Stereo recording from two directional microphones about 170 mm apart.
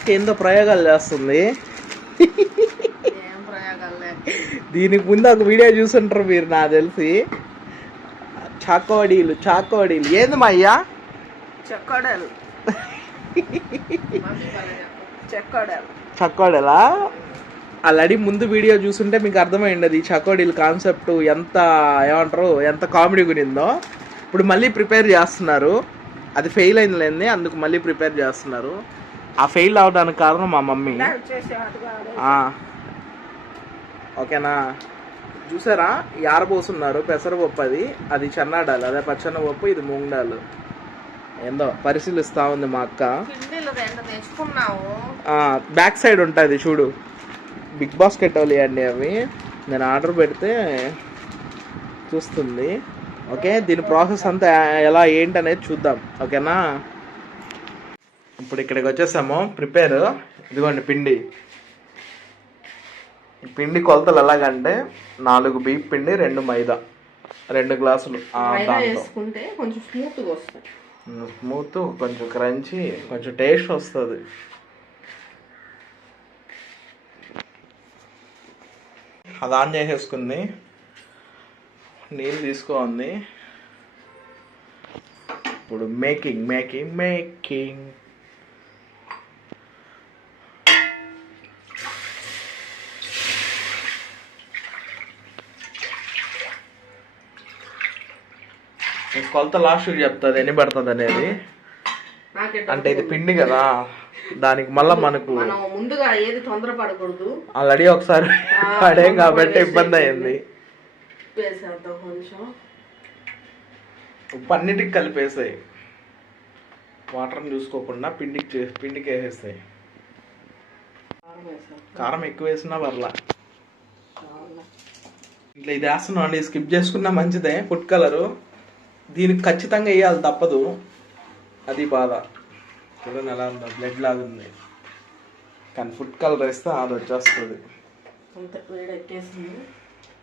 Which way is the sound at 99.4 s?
10° left (ahead or behind).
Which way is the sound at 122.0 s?
5° right (ahead or behind).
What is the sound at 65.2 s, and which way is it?
Speech, 10° left (ahead or behind).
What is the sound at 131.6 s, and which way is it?
Speech, 5° right (ahead or behind).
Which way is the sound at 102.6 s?
10° left (ahead or behind).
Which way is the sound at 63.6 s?
20° left (ahead or behind).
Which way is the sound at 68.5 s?
10° right (ahead or behind).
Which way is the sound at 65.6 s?
20° left (ahead or behind).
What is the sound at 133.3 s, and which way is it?
Speech, 5° left (ahead or behind).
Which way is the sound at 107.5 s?
25° left (ahead or behind).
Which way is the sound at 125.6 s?
Centre (ahead or behind).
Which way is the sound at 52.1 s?
Centre (ahead or behind).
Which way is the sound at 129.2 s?
Centre (ahead or behind).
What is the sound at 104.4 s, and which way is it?
A man's voice, 15° left (ahead or behind).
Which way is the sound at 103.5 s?
10° right (ahead or behind).